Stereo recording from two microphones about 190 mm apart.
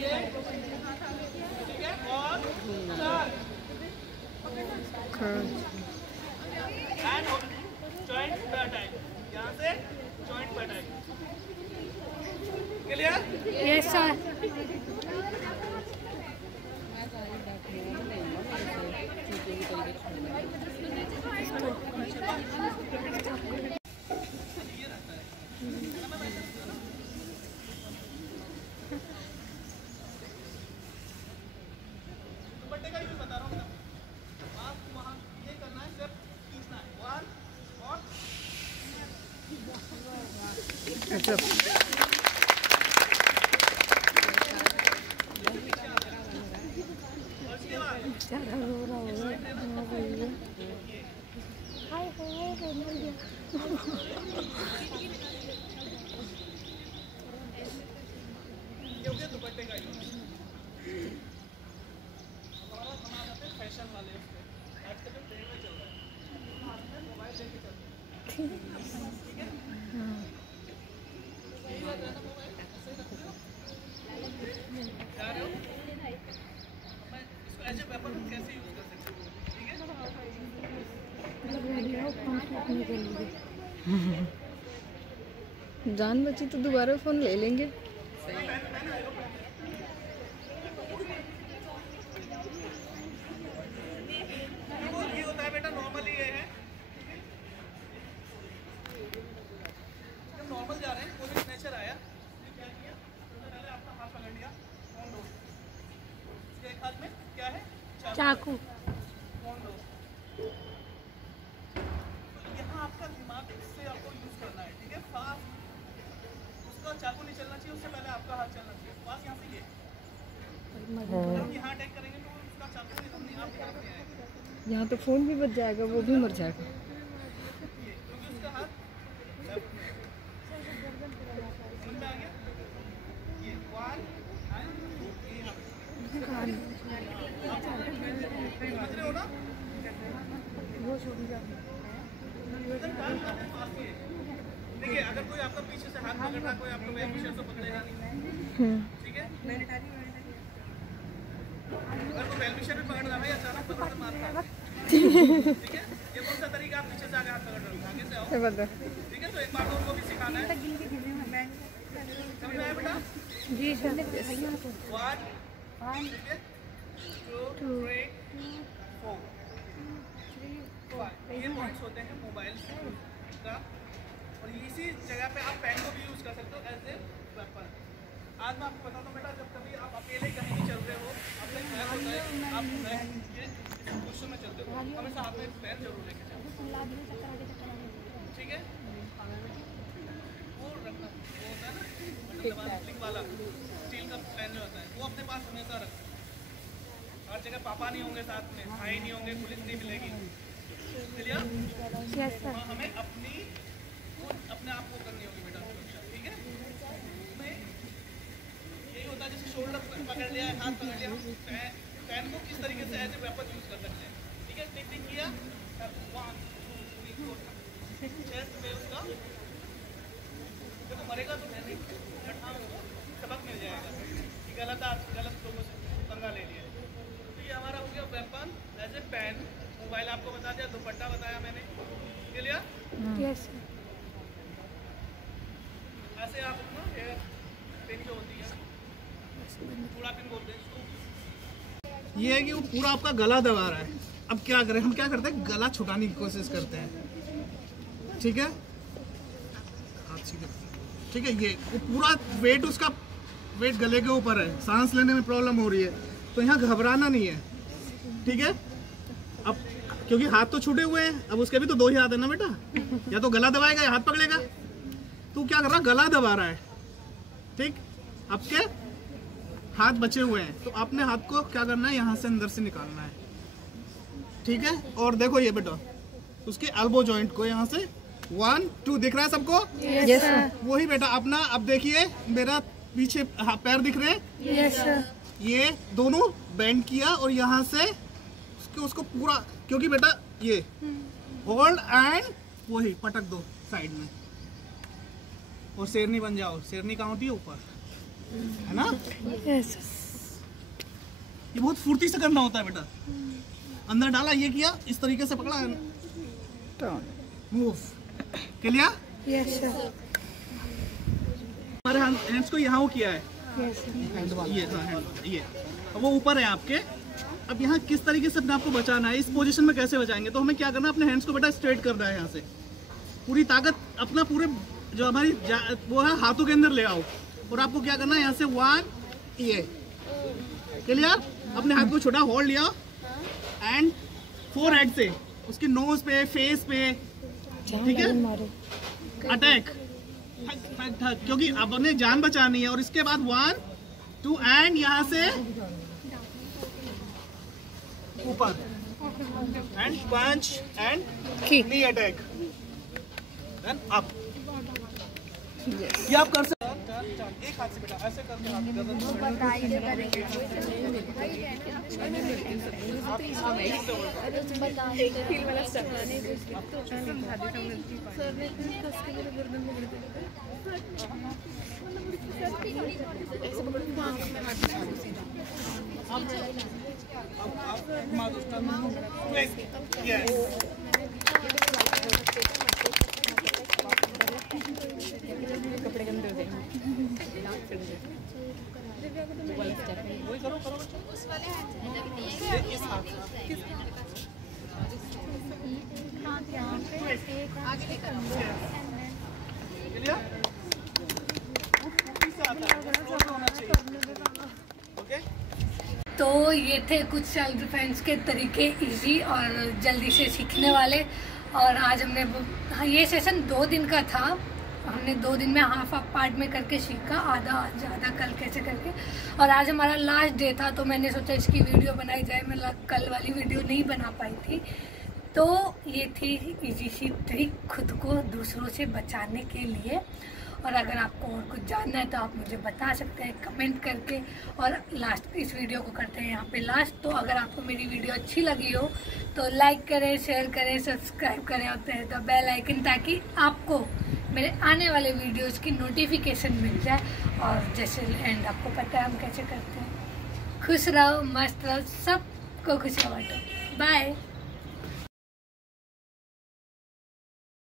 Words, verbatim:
Joint पे attack, यहाँ से जॉइंट पे अटैक। क्लियर? Yes sir. दुपट्टे का भी बता रहा हूँ, आप वहाँ ये करना है, सिर्फ खींचना है। वन और अच्छा ज़्यादा रो रहा होगा। हाय हाय क्योंकि दुपट्टे का फैशन वाले आजकल जो ट्रेंड में चल रहा है, हाथ में मोबाइल लेके चलते हैं, ठीक है? यही लग रहा है ना मोबाइल, ऐसे रखते हो, जा रहे हो, मैं इसको ऐसे वेपन कैसे यूज कर सकते हो, ठीक है? जान बची तो दोबारा फोन ले लेंगे। नॉर्मली ये है, जब नॉर्मल जा रहे हैं, कोई सिग्नेचर आया, क्या किया? पहले आपका हाथ पकड़ लिया, इसके एक हाथ में क्या है? चाकू। यहाँ आपका दिमाग से आपको यूज करना है, ठीक है? फास्ट, उसका चाकू नहीं चलना चाहिए, उससे पहले आपका हाथ चलना चाहिए। फास्ट यहाँ से ये, हम यहाँ अटैक करेंगे तो उसका चाकू नहीं, आपकी तरफ नहीं आएगा। यहाँ तो फोन भी बच जाएगा, वो भी मर जाएगा। क्योंकि उसका हाथ लेफ्ट में आ गया। ये वन एंड समझ रहे हो ना? वो छोड़ जाएगा। देखिए, अगर कोई आपका पीछे से हाथ पकड़ रहा, कोई आपको वेलविशर से पकड़ेगा नहीं, ठीक है? अगर कोई वेलविशर भी पकड़ रहा है या अचानक पकड़ के मारता है, ठीक है? ये कौन सा तरीका? आप पीछे से आगे हाथ पकड़ रहे हो, आगे से आओ, ठीक है? तो एक बार तो उनको भी सिखाना है। समझ में आया बेटा? जी सर। वन, ठीक है? टू, थ्री, फोर, ये पॉइंट्स होते हैं मोबाइल का, और इसी जगह पे आप पेन को भी यूज कर सकते हो एज ए वेपन। आज मैं आपको बताता हूँ बेटा, जब कभी आप अकेले कहीं भी चल रहे हो, अपने घर होता है, आप ये पोजीशन में चलते हो, हमेशा हाथ में पैर जरूर लेके चलो, ठीक है? वो रखना, वो होता है ना मतलब वाला स्टील का पैन जो होता है, वो अपने पास हमेशा रखना। हर जगह पापा नहीं होंगे साथ में, भाई नहीं होंगे, पुलिस नहीं मिलेगी, चलिए? हमें अपनी अपने आप को करनी होगी बेटा सुरक्षा, ठीक है? यही होता है, जैसे शोल्डर पकड़ लिया, हाथ पकड़ लिया, पैन को किस तरीके से ऐसे वेपन यूज कर सकते हैं, ठीक है? टिक टिक किया, one two three four, chest पे उसका तो मरेगा तो नहीं, बट हाँ उसको सबक मिल जाएगा कि गलत गलत लोगों से पंगा ले लिया। तो ये हमारा हो गया weapon as a pen. Mobile आपको बता दिया, दुपट्टा बताया मैंने, क्लियर? यस। ऐसे आप अपना हेयर पिन जो होती है पूरा पिन बोलते हैं इसको। ये है कि वो पूरा आपका गला दबा रहा है। अब क्या करें, हम क्या करते हैं, गला छुटाने की कोशिश करते हैं। ठीक है, ठीक है, ये वो पूरा वेट उसका वेट गले के ऊपर है, सांस लेने में प्रॉब्लम हो रही है, तो यहाँ घबराना नहीं है। ठीक है, अब क्योंकि हाथ तो छूटे हुए हैं, अब उसके भी तो दो ही हाथ है ना बेटा, या तो गला दबाएगा या हाथ पकड़ेगा। तू क्या कर रहा है, गला दबा रहा है। ठीक, आपके हाथ बचे हुए हैं, तो आपने हाथ को क्या करना है, यहाँ से अंदर से निकालना है। ठीक है, और देखो ये बेटा उसके एल्बो जॉइंट को यहाँ से वन टू दिख रहा है सबको? Yes sir. वही बेटा अपना, अब देखिए मेरा पीछे पैर दिख रहे हैं? Yes sir. ये दोनों बेंड किया और यहाँ से उसको उसको पूरा, क्योंकि बेटा ये होल्ड एंड वही पटक दो साइड में, और शेरनी बन जाओ। शेरनी कहाँ होती है, ऊपर, है ना? यस। ये बहुत फुर्ती से करना होता है बेटा। अंदर डाला, ये किया, इस तरीके से पकड़ा, मूव के लिया। Yes sir. हमारे हैंड्स को यहाँ किया है। Yes sir. ये हैंड, ये वो ऊपर है आपके। अब यहाँ किस तरीके से अपने आपको बचाना है, इस पोजीशन में कैसे बचाएंगे, तो हमें क्या करना है, अपने हैंड्स को बेटा स्ट्रेट करना है। यहाँ से पूरी ताकत अपना पूरे जो हमारी वो है हाथों के अंदर ले आओ, और आपको क्या करना है, यहाँ से वन, ये क्लियर। अपने हाथ को छोटा होल्ड लिया एंड फोर हेड से उसके नोज पे, फेस पे, ठीक है, अटैक, क्योंकि आपने जान बचानी है। और इसके बाद वन टू एंड यहाँ से ऊपर and punch and knee attack and up. ये आप कर सकते हैं एक हाथ से बेटा, ऐसे करके हाथ बताइए करेंगे। कपड़े गंदे हो जाएंगे। वही करो करो उस वाले हाथ इस हाथ किस हाथ यहाँ पे एक आगे लेकर क्लियर। तो ये थे कुछ सेल्फ डिफेंस के तरीके, इजी और जल्दी से सीखने वाले। और आज हमने ये सेशन दो दिन का था, हमने दो दिन में हाफ हाफ पार्ट में करके सीखा, आधा ज़्यादा कल कैसे करके। और आज हमारा लास्ट डे था, तो मैंने सोचा इसकी वीडियो बनाई जाए। मैं कल वाली वीडियो नहीं बना पाई थी। तो ये थी इजी सी ट्रिक खुद को दूसरों से बचाने के लिए। और अगर आपको और कुछ जानना है तो आप मुझे बता सकते हैं कमेंट करके। और लास्ट इस वीडियो को करते हैं यहाँ पे लास्ट। तो अगर आपको मेरी वीडियो अच्छी लगी हो तो लाइक करें, शेयर करें, सब्सक्राइब करें और प्रेस द बेल आइकन, ताकि आपको मेरे आने वाले वीडियोस की नोटिफिकेशन मिल जाए। और जैसे एंड आपको पता है हम कैसे करते हैं। खुश रहो, मस्त रहो, सबको खुशियाँ बांटो। बाय।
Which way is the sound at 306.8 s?
Centre (ahead or behind).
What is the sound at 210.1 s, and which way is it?
Speech, centre (ahead or behind).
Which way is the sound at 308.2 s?
Centre (ahead or behind).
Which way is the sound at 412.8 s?
Centre (ahead or behind).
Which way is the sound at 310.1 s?
60° left (ahead or behind).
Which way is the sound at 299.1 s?
40° left (ahead or behind).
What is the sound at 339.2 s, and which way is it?
A man's voice, centre (ahead or behind).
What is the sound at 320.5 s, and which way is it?
A man's voice, 5° left (ahead or behind).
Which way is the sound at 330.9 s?
Centre (ahead or behind).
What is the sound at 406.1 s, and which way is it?
A woman's voice, centre (ahead or behind).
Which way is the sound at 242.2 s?
5° left (ahead or behind).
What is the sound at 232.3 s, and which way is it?
A man's voice, 5° right (ahead or behind).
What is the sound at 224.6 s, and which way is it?
Speech, 5° right (ahead or behind).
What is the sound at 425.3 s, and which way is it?
A woman's voice, centre (ahead or behind).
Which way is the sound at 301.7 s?
5° right (ahead or behind).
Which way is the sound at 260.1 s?
5° left (ahead or behind).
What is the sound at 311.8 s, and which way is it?
Speech, centre (ahead or behind).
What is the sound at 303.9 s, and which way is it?
Speech, centre (ahead or behind).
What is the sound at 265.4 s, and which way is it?
Speech, 5° left (ahead or behind).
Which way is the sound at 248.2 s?
5° left (ahead or behind).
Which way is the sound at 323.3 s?
Centre (ahead or behind).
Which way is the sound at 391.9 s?
30° left (ahead or behind).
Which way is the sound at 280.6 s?
5° left (ahead or behind).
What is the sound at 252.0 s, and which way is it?
A man's voice, 5° left (ahead or behind).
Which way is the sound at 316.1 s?
Centre (ahead or behind).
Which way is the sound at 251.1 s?
5° left (ahead or behind).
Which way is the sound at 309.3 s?
45° left (ahead or behind).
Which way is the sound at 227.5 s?
5° right (ahead or behind).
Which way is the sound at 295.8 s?
10° left (ahead or behind).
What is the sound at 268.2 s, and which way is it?
Speech, 5° left (ahead or behind).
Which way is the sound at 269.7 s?
5° left (ahead or behind).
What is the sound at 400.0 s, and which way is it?
Chop, 50° left (ahead or behind).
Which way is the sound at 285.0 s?
5° left (ahead or behind).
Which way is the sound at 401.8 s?
65° left (ahead or behind).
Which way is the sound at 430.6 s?
5° left (ahead or behind).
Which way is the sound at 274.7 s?
5° left (ahead or behind).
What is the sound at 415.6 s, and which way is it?
A woman's voice, centre (ahead or behind).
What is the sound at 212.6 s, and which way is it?
Speech, centre (ahead or behind).